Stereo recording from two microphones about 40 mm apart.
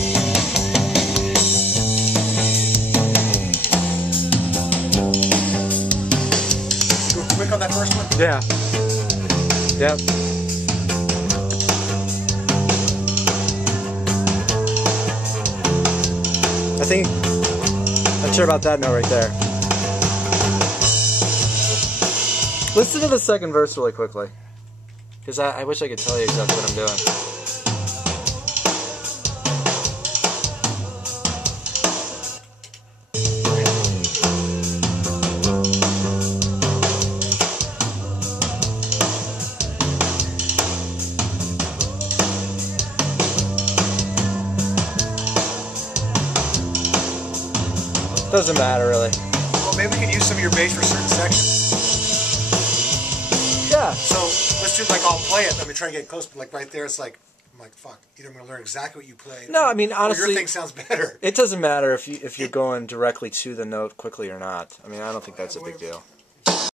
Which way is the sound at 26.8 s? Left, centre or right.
Right.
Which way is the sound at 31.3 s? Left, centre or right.
Right.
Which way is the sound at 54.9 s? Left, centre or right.
Centre.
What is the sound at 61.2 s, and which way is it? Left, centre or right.
Speech, left.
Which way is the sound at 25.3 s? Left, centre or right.
Left.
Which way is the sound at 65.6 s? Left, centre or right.
Centre.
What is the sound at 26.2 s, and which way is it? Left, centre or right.
Speech, right.